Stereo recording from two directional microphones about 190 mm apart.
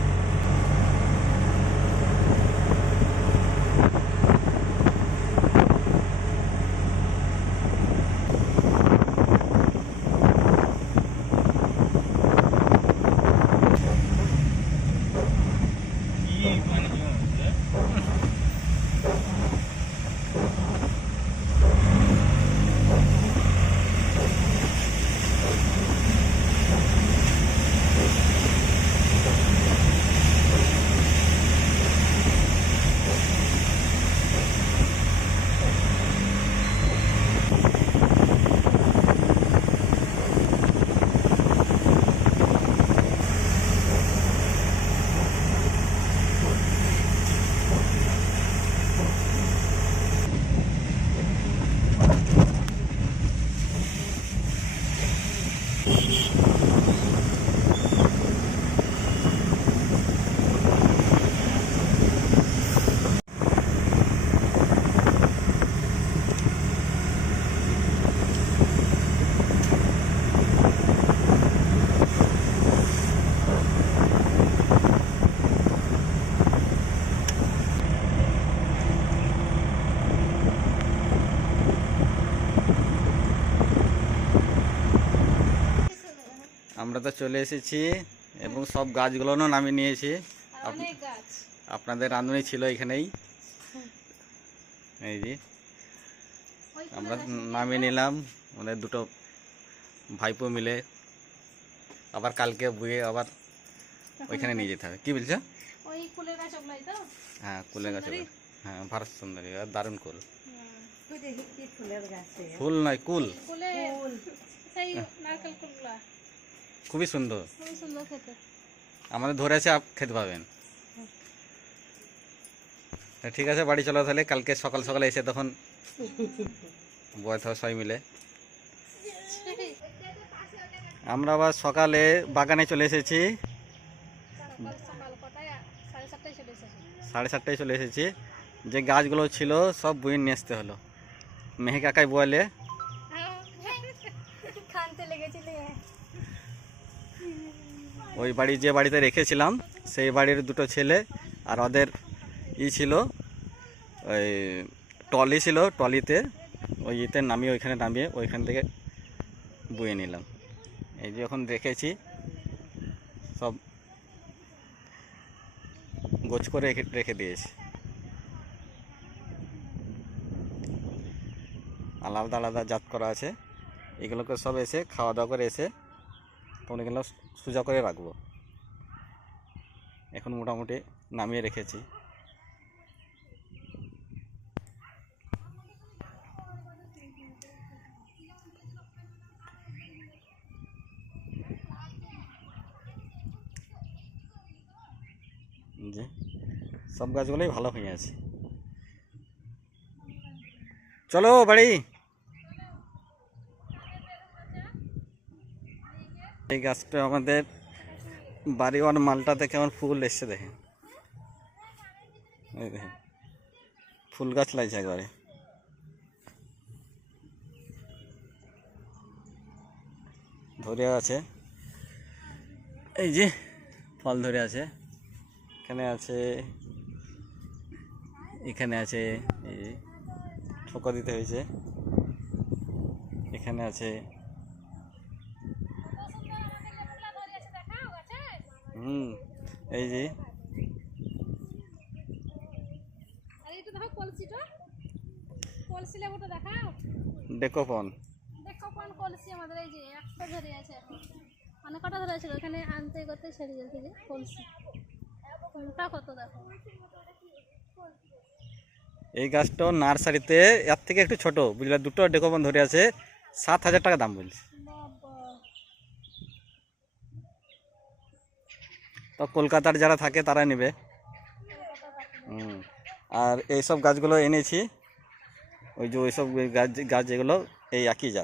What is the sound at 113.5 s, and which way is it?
Speech, 35° left (ahead or behind).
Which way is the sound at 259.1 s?
10° left (ahead or behind).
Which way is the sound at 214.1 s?
15° left (ahead or behind).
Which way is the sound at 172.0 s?
10° left (ahead or behind).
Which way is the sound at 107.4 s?
15° left (ahead or behind).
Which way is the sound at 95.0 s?
5° left (ahead or behind).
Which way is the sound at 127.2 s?
15° left (ahead or behind).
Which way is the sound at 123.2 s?
10° left (ahead or behind).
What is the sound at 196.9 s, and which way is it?
Speech, 10° left (ahead or behind).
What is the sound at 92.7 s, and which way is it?
Speech, 5° left (ahead or behind).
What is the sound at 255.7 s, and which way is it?
A woman's voice, 5° right (ahead or behind).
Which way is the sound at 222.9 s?
10° left (ahead or behind).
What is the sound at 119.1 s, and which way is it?
Speech, 10° left (ahead or behind).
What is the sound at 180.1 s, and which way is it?
Speech, 10° left (ahead or behind).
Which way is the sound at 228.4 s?
Centre (ahead or behind).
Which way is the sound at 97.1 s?
15° left (ahead or behind).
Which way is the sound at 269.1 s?
10° left (ahead or behind).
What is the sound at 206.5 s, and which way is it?
Speech, 10° left (ahead or behind).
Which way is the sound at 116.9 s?
10° left (ahead or behind).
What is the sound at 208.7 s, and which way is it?
A man's voice, 10° left (ahead or behind).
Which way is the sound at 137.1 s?
5° left (ahead or behind).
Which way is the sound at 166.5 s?
10° left (ahead or behind).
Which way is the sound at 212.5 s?
5° left (ahead or behind).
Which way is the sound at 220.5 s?
20° left (ahead or behind).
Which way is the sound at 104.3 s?
10° left (ahead or behind).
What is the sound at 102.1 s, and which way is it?
Speech, 5° left (ahead or behind).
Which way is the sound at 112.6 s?
10° left (ahead or behind).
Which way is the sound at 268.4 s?
25° left (ahead or behind).